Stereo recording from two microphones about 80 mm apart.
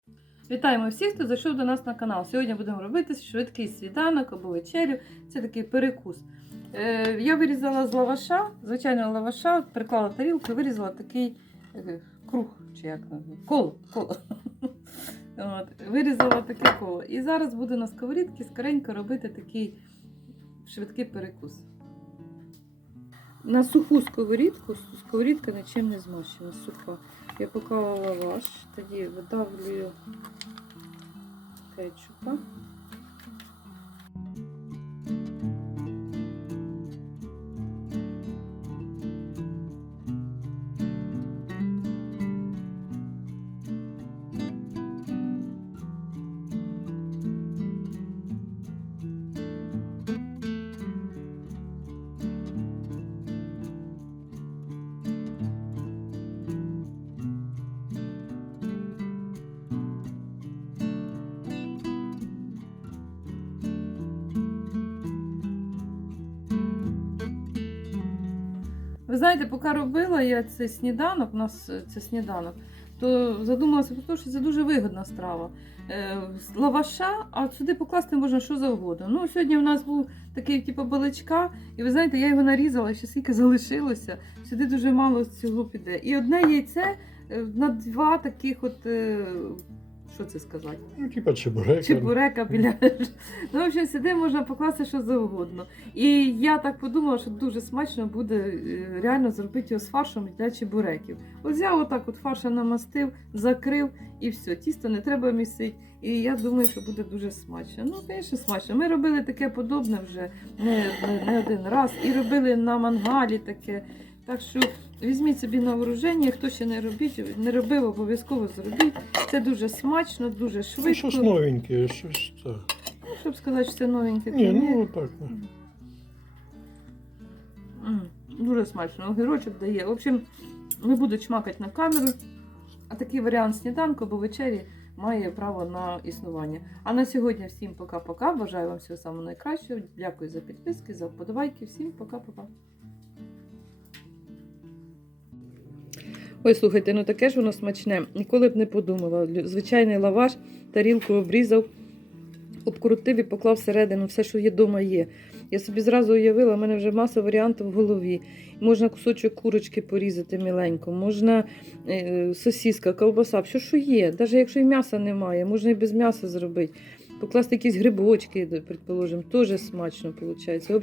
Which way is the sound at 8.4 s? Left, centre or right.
Left.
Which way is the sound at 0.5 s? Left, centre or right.
Centre.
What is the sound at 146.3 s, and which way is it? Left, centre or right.
Speech, centre.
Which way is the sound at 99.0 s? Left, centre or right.
Left.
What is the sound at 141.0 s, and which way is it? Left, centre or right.
Speech, left.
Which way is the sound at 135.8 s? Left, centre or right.
Left.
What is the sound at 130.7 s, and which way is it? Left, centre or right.
Speech, left.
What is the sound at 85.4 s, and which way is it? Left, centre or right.
Speech, left.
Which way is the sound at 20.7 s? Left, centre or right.
Left.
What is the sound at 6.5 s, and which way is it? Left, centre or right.
Speech, centre.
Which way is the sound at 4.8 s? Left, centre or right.
Centre.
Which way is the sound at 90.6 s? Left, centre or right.
Centre.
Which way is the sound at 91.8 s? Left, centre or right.
Left.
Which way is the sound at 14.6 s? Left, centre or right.
Left.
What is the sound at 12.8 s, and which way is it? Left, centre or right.
Speech, left.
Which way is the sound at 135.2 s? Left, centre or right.
Left.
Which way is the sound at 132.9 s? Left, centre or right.
Left.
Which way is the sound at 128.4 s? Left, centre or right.
Left.